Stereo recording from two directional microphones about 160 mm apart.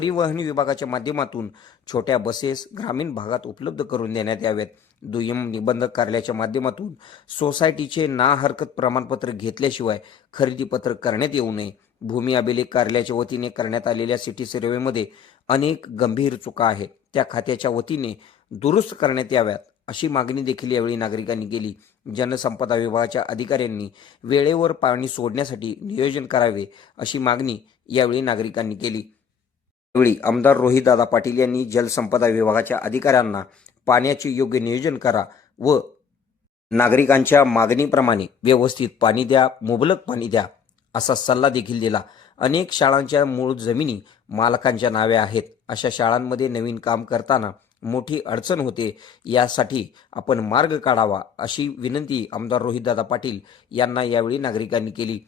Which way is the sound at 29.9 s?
15° left (ahead or behind).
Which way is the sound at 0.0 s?
25° left (ahead or behind).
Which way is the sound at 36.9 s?
15° left (ahead or behind).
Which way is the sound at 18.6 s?
40° left (ahead or behind).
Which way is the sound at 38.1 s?
35° left (ahead or behind).